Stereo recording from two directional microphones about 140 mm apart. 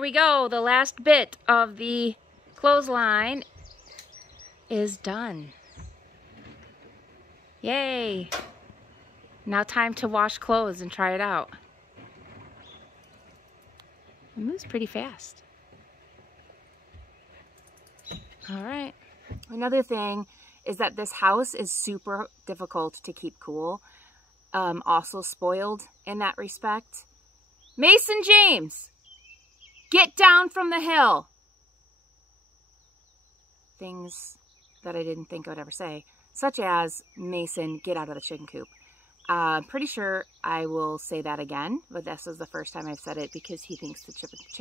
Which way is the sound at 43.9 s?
25° right (ahead or behind).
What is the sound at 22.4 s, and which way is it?
A woman's voice, 15° right (ahead or behind).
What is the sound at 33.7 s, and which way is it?
A woman's voice, 15° right (ahead or behind).